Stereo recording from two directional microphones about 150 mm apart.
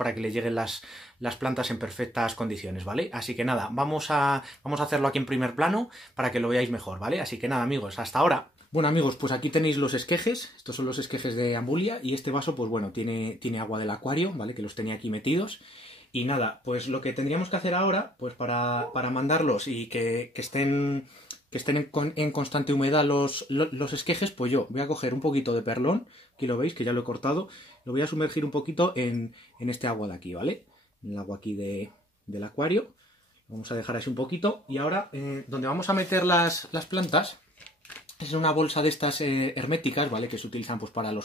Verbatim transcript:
para que le lleguen las, las plantas en perfectas condiciones, ¿vale? Así que nada, vamos a, vamos a hacerlo aquí en primer plano para que lo veáis mejor, ¿vale? Así que nada, amigos, hasta ahora. Bueno, amigos, pues aquí tenéis los esquejes, estos son los esquejes de Ambulia, y este vaso, pues bueno, tiene, tiene agua del acuario, ¿vale? Que los tenía aquí metidos. Y nada, pues lo que tendríamos que hacer ahora, pues para, para mandarlos y que, que estén, que estén en, en constante humedad los, los, los esquejes, pues yo voy a coger un poquito de perlón, aquí lo veis, que ya lo he cortado, lo voy a sumergir un poquito en, en este agua de aquí, ¿vale? En el agua aquí de, del acuario, vamos a dejar así un poquito, y ahora, eh, donde vamos a meter las, las plantas, es una bolsa de estas eh, herméticas, ¿vale? Que se utilizan pues para los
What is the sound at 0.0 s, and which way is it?
Speech, 5° right (ahead or behind).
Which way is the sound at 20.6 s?
40° left (ahead or behind).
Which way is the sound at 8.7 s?
35° left (ahead or behind).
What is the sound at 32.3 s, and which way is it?
Speech, 30° left (ahead or behind).